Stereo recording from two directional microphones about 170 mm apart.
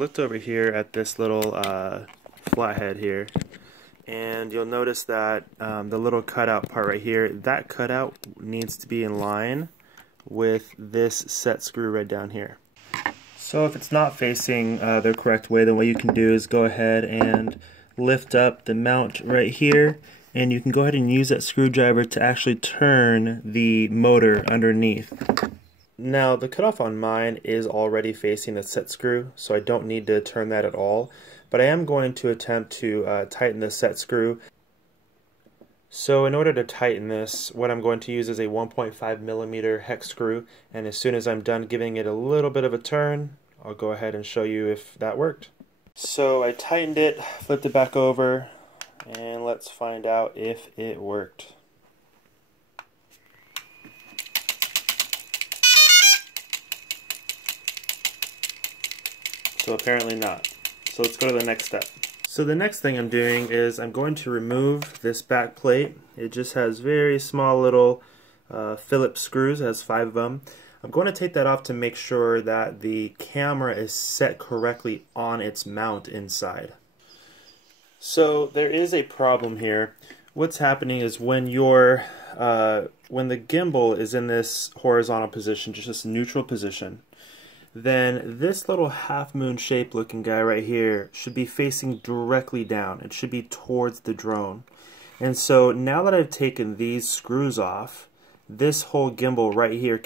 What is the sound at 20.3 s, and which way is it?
Speech, 55° left (ahead or behind).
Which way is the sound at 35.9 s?
10° left (ahead or behind).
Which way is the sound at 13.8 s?
60° left (ahead or behind).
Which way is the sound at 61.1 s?
35° left (ahead or behind).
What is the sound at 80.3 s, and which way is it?
Speech, 25° left (ahead or behind).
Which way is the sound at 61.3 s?
50° left (ahead or behind).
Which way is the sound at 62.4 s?
15° left (ahead or behind).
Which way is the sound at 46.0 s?
25° left (ahead or behind).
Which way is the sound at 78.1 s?
30° left (ahead or behind).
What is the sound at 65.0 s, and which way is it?
Speech, 15° left (ahead or behind).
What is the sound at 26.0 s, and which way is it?
Speech, 10° left (ahead or behind).